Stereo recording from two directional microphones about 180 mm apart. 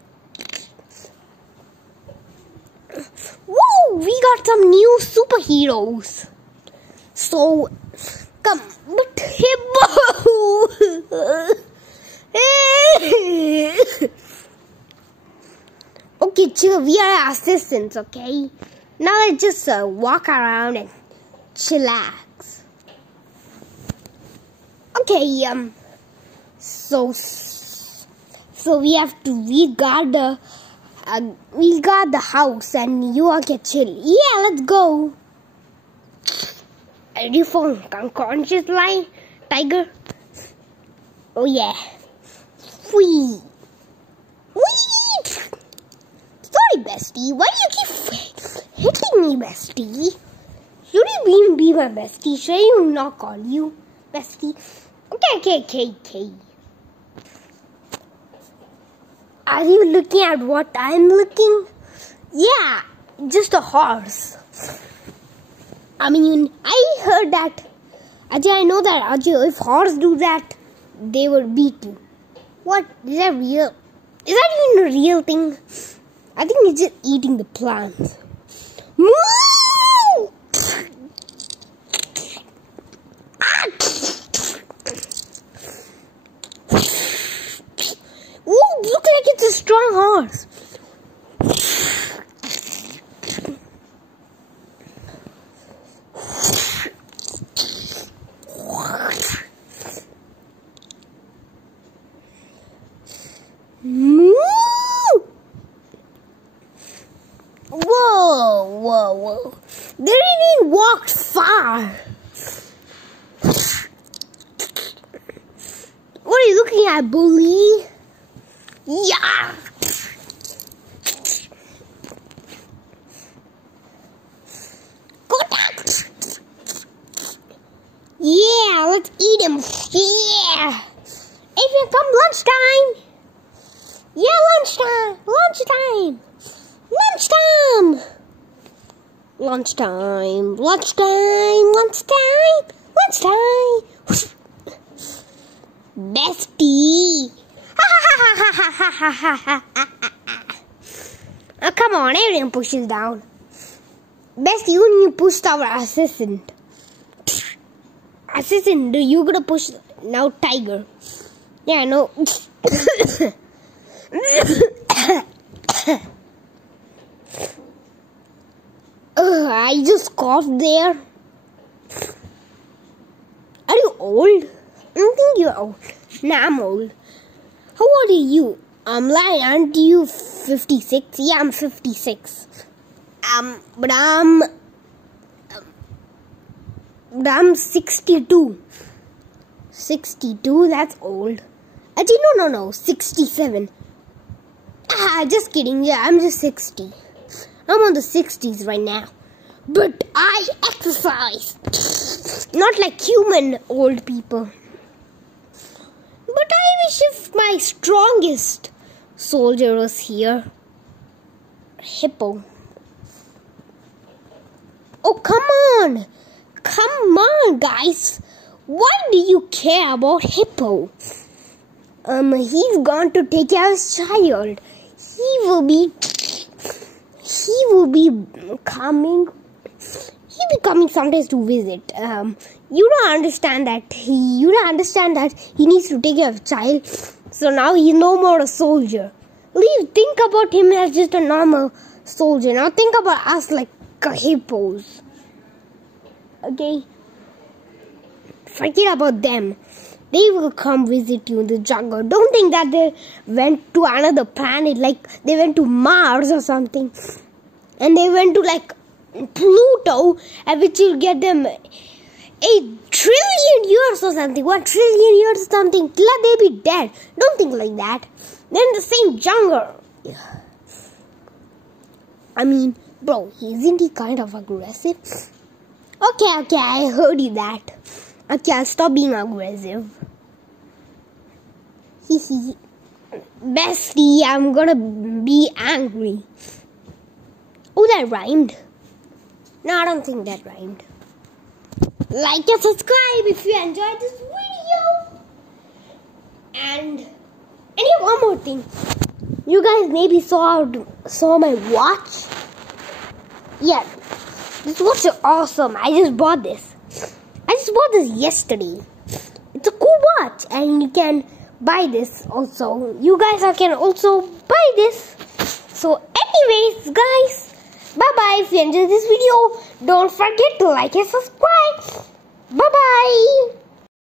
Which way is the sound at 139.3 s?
25° right (ahead or behind).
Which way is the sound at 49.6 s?
30° right (ahead or behind).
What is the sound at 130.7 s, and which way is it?
A child's voice, 20° right (ahead or behind).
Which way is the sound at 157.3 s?
30° right (ahead or behind).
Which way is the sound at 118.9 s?
Centre (ahead or behind).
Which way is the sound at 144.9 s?
20° right (ahead or behind).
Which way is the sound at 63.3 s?
10° right (ahead or behind).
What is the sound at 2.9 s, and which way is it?
Wail, centre (ahead or behind).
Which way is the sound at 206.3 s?
45° right (ahead or behind).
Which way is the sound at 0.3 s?
20° right (ahead or behind).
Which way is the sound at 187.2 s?
15° right (ahead or behind).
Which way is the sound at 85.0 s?
20° right (ahead or behind).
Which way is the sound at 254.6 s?
10° right (ahead or behind).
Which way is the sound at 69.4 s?
20° right (ahead or behind).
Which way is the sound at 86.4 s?
30° right (ahead or behind).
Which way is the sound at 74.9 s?
10° right (ahead or behind).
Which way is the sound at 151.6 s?
5° right (ahead or behind).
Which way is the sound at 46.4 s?
20° right (ahead or behind).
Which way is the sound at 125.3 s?
25° right (ahead or behind).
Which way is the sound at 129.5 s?
Centre (ahead or behind).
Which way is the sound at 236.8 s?
5° right (ahead or behind).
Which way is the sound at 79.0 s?
15° right (ahead or behind).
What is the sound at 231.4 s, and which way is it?
A child's voice, 20° right (ahead or behind).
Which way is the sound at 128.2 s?
35° right (ahead or behind).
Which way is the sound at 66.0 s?
25° right (ahead or behind).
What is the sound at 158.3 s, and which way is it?
A woman's voice, 40° right (ahead or behind).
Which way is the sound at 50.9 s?
5° right (ahead or behind).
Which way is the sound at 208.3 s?
40° right (ahead or behind).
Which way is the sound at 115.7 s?
Centre (ahead or behind).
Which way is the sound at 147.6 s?
20° right (ahead or behind).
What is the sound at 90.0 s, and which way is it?
A woman's voice, 15° right (ahead or behind).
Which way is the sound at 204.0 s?
15° right (ahead or behind).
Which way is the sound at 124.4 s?
15° right (ahead or behind).